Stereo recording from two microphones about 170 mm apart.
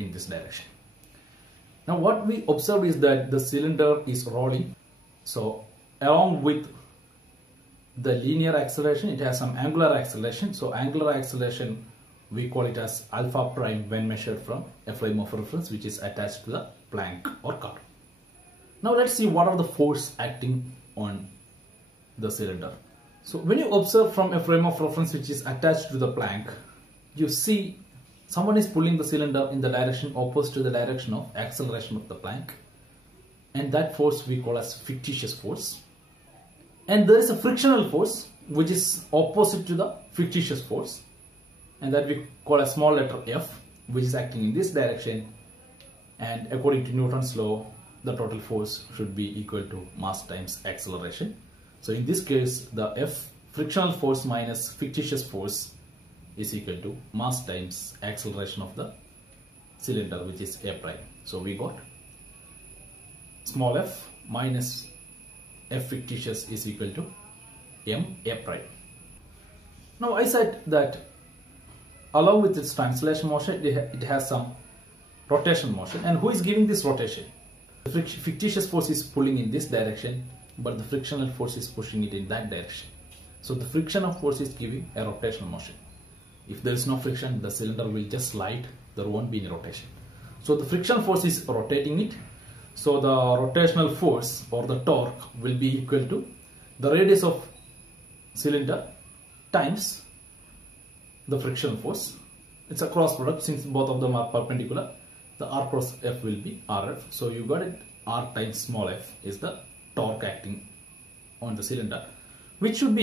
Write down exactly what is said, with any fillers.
in this direction. Now what we observed is that the cylinder is rolling. So along with the linear acceleration, it has some angular acceleration. So angular acceleration, we call it as alpha prime when measured from a frame of reference which is attached to the plank or car. Now let's see what are the force acting on the cylinder. So when you observe from a frame of reference which is attached to the plank, you see someone is pulling the cylinder in the direction opposite to the direction of acceleration of the plank, and that force we call as fictitious force. And there is a frictional force which is opposite to the fictitious force, and that we call a small letter F, which is acting in this direction, and according to Newton's law, the total force should be equal to mass times acceleration. So in this case, the F, frictional force minus fictitious force, is equal to mass times acceleration of the cylinder, which is A prime. So we got small f minus f fictitious is equal to m A prime. Now I said that along with its translation motion, it has some rotation motion. And who is giving this rotation? The fictitious force is pulling in this direction, but the frictional force is pushing it in that direction. So the frictional force is giving a rotational motion. If there is no friction, the cylinder will just slide, there won't be any rotation. So the friction force is rotating it. So the rotational force or the torque will be equal to the radius of cylinder times the friction force. It's a cross product since both of them are perpendicular. The R cross F will be R F. So you got it, R times small f is the torque acting on the cylinder, which should be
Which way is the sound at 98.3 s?
20° right (ahead or behind).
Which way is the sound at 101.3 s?
20° right (ahead or behind).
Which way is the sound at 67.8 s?
20° right (ahead or behind).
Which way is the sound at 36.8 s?
20° right (ahead or behind).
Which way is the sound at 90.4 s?
25° right (ahead or behind).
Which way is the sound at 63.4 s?
20° right (ahead or behind).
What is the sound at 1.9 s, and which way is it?
Speech, 25° right (ahead or behind).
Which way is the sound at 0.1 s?
20° right (ahead or behind).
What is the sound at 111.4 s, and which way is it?
Speech, 20° right (ahead or behind).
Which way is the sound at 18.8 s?
25° right (ahead or behind).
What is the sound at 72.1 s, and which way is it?
Speech, 20° right (ahead or behind).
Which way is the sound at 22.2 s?
20° right (ahead or behind).